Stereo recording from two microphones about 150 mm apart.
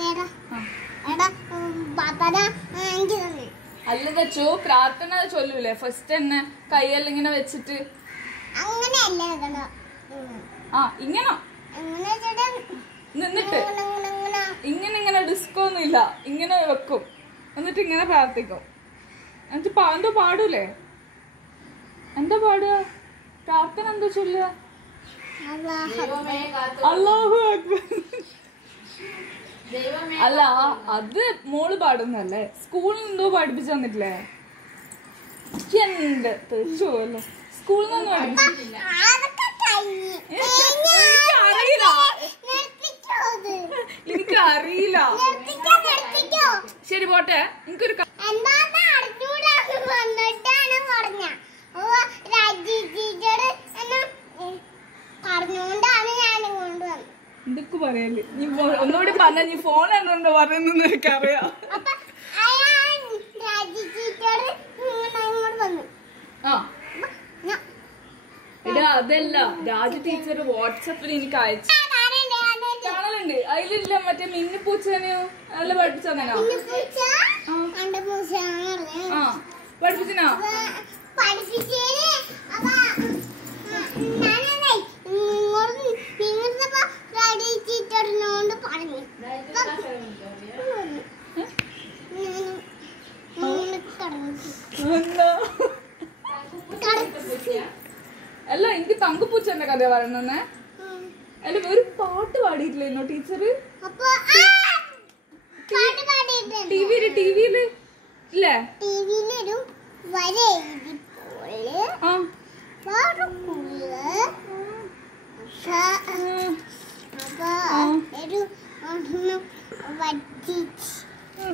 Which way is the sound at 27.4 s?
55° right (ahead or behind).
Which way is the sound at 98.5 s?
35° right (ahead or behind).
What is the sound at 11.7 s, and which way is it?
A child's voice, 10° left (ahead or behind).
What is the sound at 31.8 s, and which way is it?
A woman's voice, 50° right (ahead or behind).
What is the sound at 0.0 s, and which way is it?
Child singing, centre (ahead or behind).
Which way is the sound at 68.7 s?
90° right.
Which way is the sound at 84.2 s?
15° right (ahead or behind).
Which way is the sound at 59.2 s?
65° right (ahead or behind).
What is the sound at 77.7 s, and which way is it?
Child singing, 15° left (ahead or behind).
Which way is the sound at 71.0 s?
35° right (ahead or behind).